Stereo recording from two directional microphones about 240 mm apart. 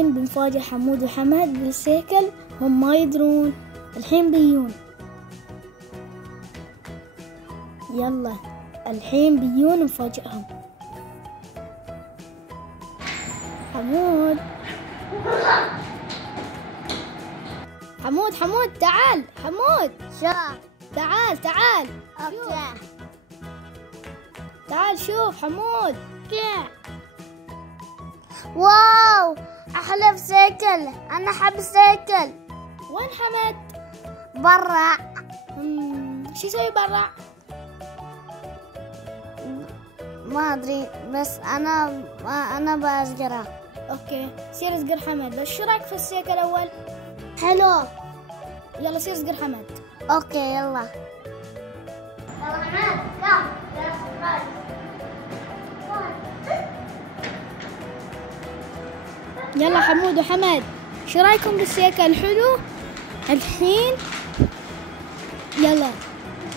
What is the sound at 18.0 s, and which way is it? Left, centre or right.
Speech, right.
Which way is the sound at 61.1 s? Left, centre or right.
Right.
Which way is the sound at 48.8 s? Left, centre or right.
Right.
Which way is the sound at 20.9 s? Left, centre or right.
Right.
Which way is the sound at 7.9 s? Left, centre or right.
Right.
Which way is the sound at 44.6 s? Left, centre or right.
Right.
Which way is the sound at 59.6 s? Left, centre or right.
Right.